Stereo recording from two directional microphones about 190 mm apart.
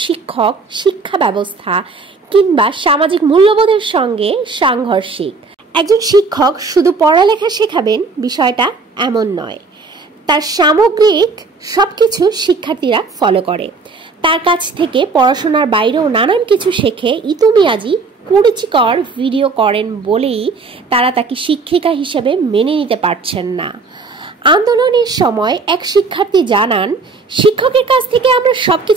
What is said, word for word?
শিক্ষক, শিক্ষা ব্যবস্থা কিংবা সামাজিক মূল্যবোধের সঙ্গে সাংঘর্ষিক। একজন শিক্ষক শুধু পড়ালেখা শেখাবেন বিষয়টা এমন নয়, তার সামগ্রিক সবকিছু শিক্ষার্থীরা ফলো করে। তার কাছ থেকে পড়াশোনার বাইরেও নানান কিছু শেখে। ইতুমিয়াজি কুরুচিকর ভিডিও করেন বলেই তারা তাকে শিক্ষিকা হিসেবে মেনে নিতে পারছেন না। আন্দোলনের সময় এক শিক্ষার্থী জানান, শিক্ষকের কাছ থেকে আমরা সবকিছু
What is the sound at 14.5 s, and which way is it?
A woman's voice, 25° right (ahead or behind).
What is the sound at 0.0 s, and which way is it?
A woman's voice, 30° right (ahead or behind).